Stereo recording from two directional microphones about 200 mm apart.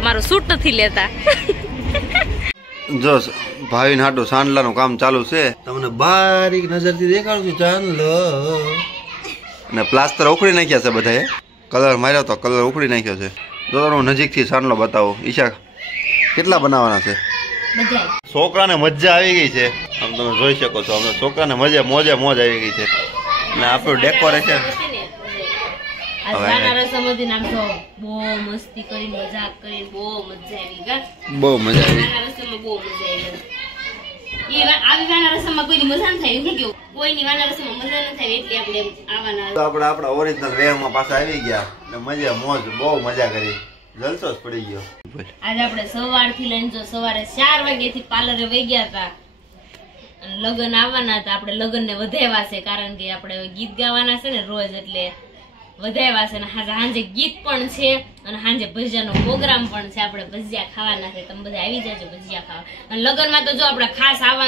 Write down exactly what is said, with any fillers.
मारो सूट नहीं लेता जो भाई हाटो सांडला नु काम चालू छे तमने बारीक नजर थी देखाडું છું ચાંદલો અને પ્લાસ્ટર ઉખડી નાખ્યા છે બધાએ કલર માર્યો તો કલર ઉખડી નાખ્યો છે જો હું નજીક થી સાંડલો બતાવો ઈશા કેટલા બનાવવાના છે બધા છોકરાને મજા આવી ગઈ છે આમ તમે જોઈ શકો છો અમે છોકરાને મજા મોજે મોજ આવી ગઈ છે ને આપણું ડેકોરેશન આ નાના સમજી નામ તો બહુ મસ્તી કરી મજાક કરી બહુ મજા આવી ગા બહુ મજા આવી નાના રસમમાં બહુ મજા આવી ઈ આવી નાના રસમમાં કોઈ મજા ન થાય હું કેવું કોઈની નાના રસમમાં મજા ન થાય એટલે આપણે આવાના તો આપણે આપણા ઓરિજિનલ વેમાં પાછા આવી ગયા ને મજા મોજ બહુ મજા કરી જલસો જ પડી ગયો આજ આપણે સવારથી લઈને જો સવારે ચાર વાગ્યાથી પાર્લરે વઈ ગયા હતા અને લગન આવવાના હતા આપણે લગનને વધાવ્યા છે કારણ કે આપણે ગીત ગાવાના છે ને રોજ એટલે વધાવ્યા છે અને સાંજે ગીત પણ છે અને સાંજે ભજીયાનો પ્રોગ્રામ પણ છે આપણે ભજીયા ખાવાના છે તમે બધા આવી જાજો ભજીયા ખાવા અને લગનમાં તો જો આપણે ખાસ આવવાના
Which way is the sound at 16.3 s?
20° left (ahead or behind).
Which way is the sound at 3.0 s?
Centre (ahead or behind).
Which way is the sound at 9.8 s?
5° left (ahead or behind).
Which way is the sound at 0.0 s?
5° right (ahead or behind).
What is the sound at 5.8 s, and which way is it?
Speech, 5° right (ahead or behind).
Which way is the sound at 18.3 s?
5° left (ahead or behind).